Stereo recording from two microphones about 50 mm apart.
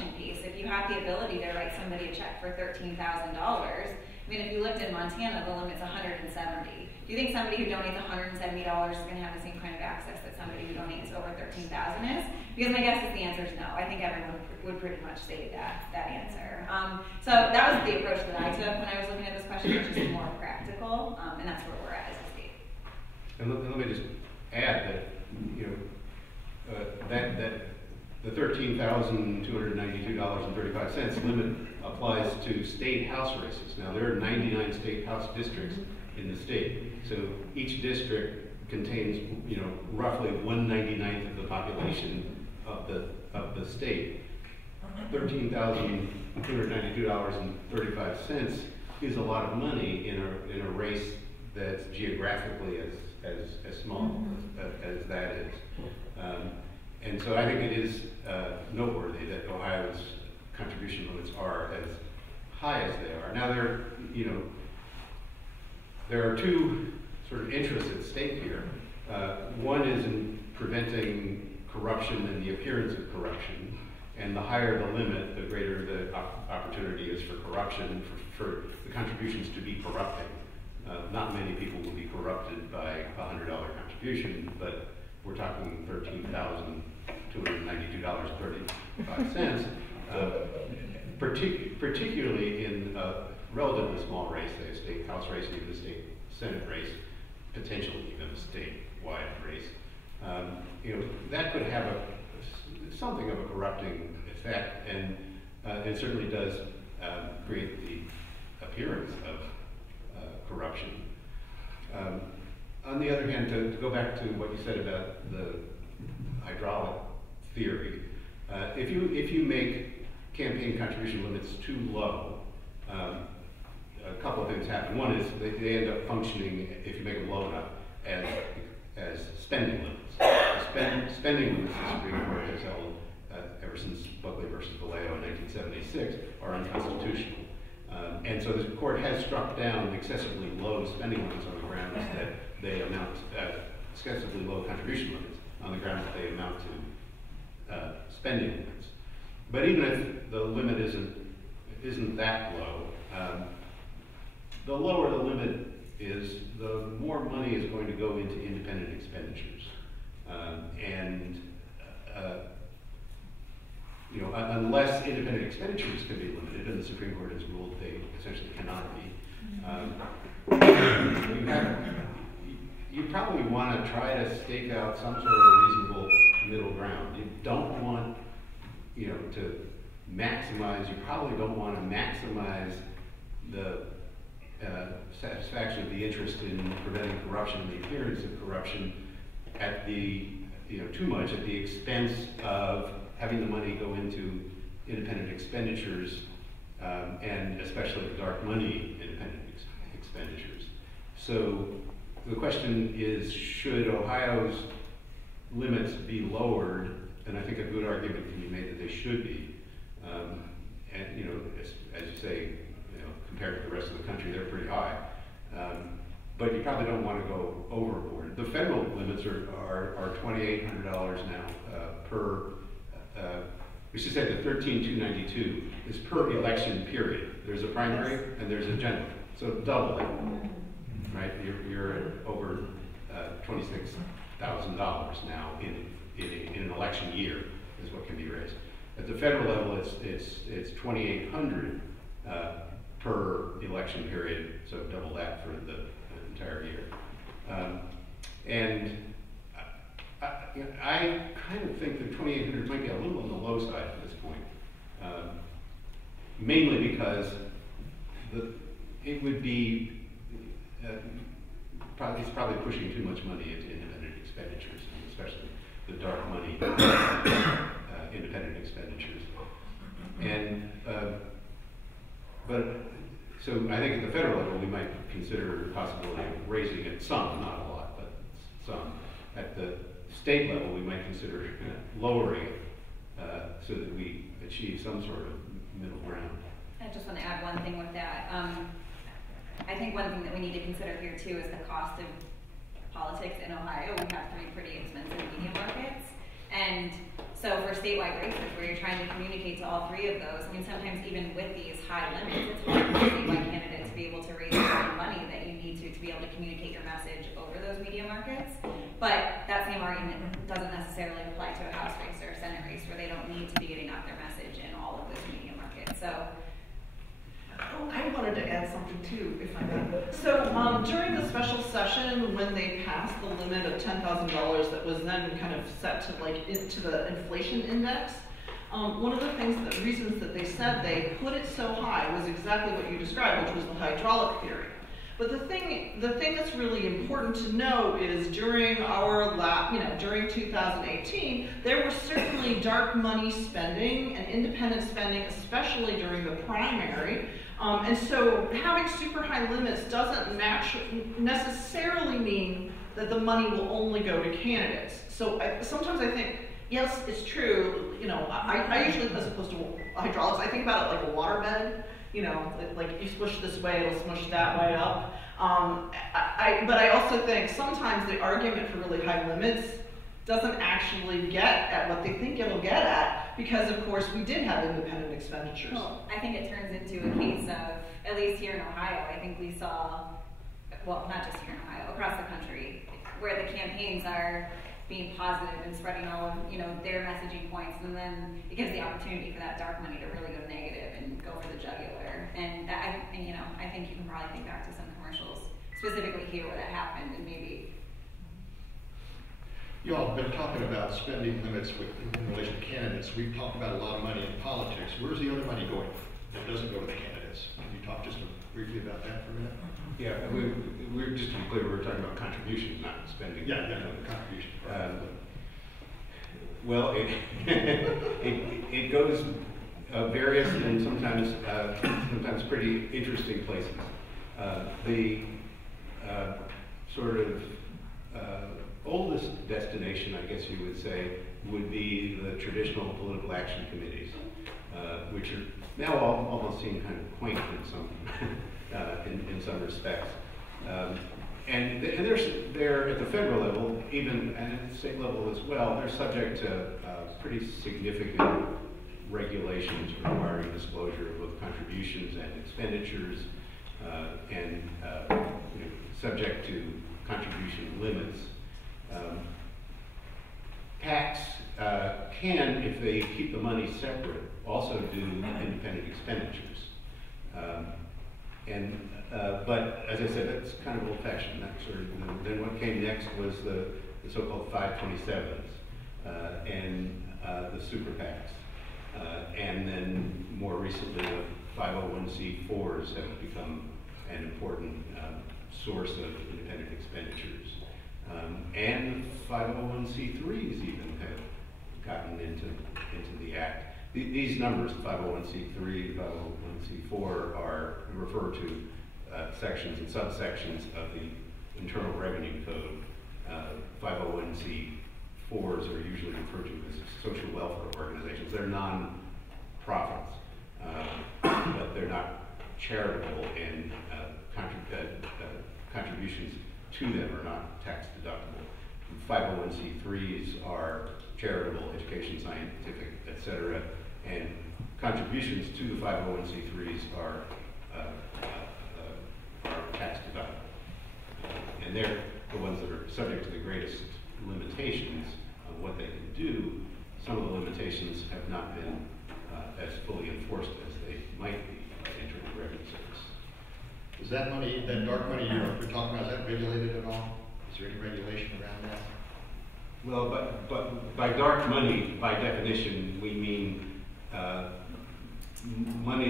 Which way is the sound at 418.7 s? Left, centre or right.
Right.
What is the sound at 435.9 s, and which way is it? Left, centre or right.
Speech, right.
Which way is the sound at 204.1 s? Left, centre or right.
Right.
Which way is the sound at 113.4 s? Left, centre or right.
Right.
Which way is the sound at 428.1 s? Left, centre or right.
Centre.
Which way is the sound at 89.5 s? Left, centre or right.
Right.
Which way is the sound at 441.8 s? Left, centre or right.
Right.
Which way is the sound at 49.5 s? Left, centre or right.
Centre.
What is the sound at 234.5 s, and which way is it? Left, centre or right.
A man's voice, right.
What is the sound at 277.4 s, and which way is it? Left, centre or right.
Speech, right.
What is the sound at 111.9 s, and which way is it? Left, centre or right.
Speech, right.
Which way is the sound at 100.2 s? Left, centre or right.
Centre.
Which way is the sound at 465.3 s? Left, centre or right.
Centre.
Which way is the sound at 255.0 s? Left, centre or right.
Centre.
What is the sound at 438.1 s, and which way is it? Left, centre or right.
Speech, centre.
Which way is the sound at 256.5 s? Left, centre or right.
Right.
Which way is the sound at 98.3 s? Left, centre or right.
Right.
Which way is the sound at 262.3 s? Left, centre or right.
Right.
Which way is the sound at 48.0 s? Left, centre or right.
Right.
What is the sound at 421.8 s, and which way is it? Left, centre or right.
A man's voice, right.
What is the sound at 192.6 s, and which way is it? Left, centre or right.
Speech, centre.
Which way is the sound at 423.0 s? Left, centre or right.
Right.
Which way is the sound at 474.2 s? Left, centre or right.
Right.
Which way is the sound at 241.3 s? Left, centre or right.
Right.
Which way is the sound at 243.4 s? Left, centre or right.
Centre.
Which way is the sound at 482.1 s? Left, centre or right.
Right.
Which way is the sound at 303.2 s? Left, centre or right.
Right.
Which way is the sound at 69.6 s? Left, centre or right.
Right.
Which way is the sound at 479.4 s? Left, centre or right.
Centre.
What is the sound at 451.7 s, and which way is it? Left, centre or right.
A man's voice, right.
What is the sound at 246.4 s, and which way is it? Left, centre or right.
A man's voice, centre.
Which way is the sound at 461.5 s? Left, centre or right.
Centre.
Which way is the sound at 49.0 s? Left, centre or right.
Centre.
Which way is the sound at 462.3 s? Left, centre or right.
Right.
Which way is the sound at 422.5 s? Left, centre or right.
Right.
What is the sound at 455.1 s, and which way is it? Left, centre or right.
A man's voice, right.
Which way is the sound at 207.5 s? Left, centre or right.
Centre.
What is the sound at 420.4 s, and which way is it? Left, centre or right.
A man's voice, right.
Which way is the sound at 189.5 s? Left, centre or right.
Right.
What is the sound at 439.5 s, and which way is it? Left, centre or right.
Speech, right.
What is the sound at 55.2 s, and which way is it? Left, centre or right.
Speech, right.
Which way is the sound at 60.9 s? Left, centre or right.
Right.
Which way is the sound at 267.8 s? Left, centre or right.
Centre.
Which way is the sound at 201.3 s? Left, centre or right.
Right.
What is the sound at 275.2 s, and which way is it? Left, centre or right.
A man's voice, right.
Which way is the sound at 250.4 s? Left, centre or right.
Centre.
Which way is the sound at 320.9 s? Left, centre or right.
Right.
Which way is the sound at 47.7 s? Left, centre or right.
Centre.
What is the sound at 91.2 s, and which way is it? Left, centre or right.
A man's voice, centre.